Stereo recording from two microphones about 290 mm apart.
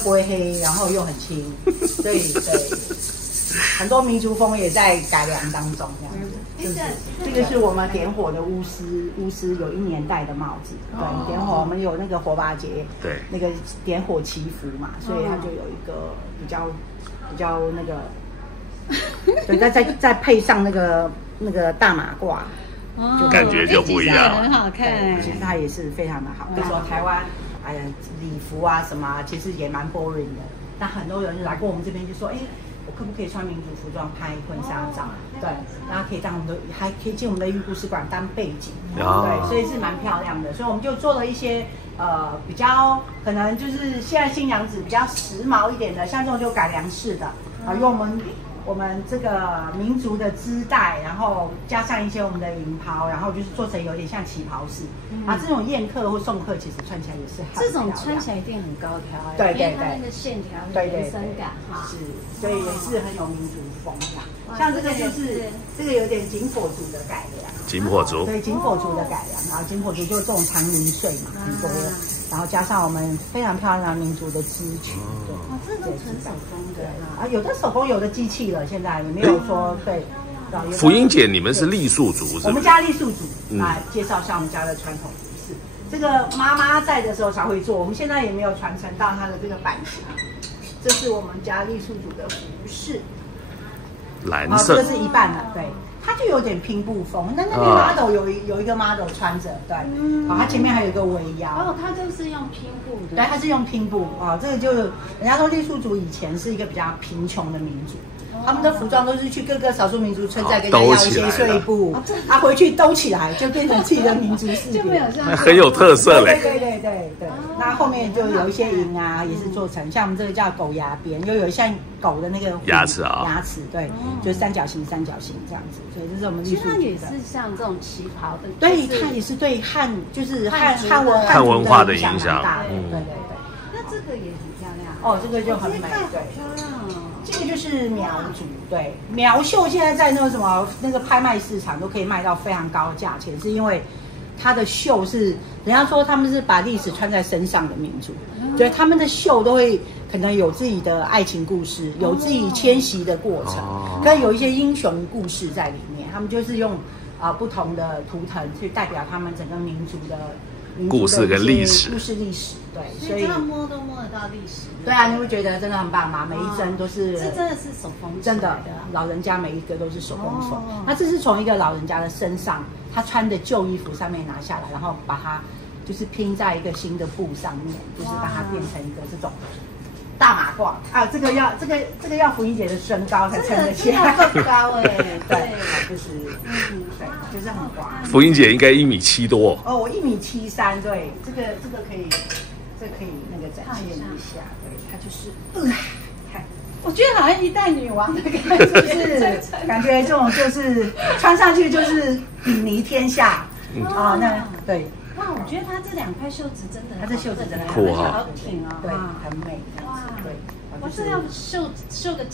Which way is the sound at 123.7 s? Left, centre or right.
Centre.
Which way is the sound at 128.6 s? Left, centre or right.
Centre.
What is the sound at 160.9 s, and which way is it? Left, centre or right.
Speech, centre.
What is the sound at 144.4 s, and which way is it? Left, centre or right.
A woman's voice, centre.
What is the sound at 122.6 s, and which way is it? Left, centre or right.
A woman's voice, centre.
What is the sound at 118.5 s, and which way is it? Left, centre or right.
A woman's voice, centre.